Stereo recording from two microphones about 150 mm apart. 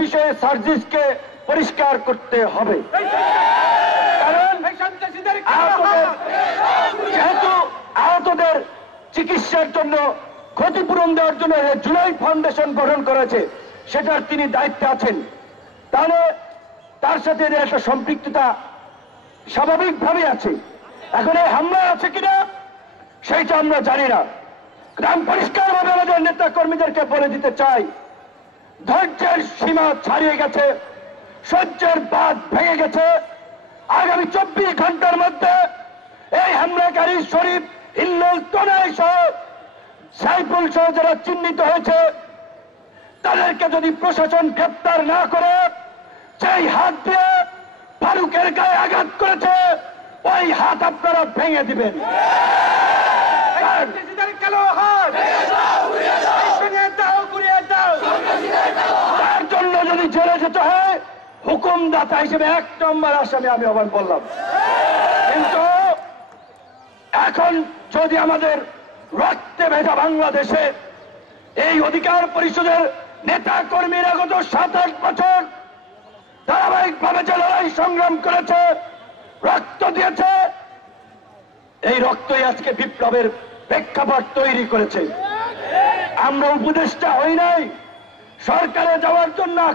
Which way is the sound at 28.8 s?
40° left (ahead or behind).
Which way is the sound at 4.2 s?
40° left (ahead or behind).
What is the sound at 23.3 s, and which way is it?
A man's voice, 40° left (ahead or behind).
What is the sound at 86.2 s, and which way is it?
A man's voice, 40° left (ahead or behind).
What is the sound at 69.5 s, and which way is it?
A man's voice, 40° left (ahead or behind).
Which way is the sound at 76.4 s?
40° left (ahead or behind).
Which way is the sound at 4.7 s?
45° left (ahead or behind).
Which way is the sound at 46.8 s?
30° left (ahead or behind).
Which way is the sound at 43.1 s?
40° left (ahead or behind).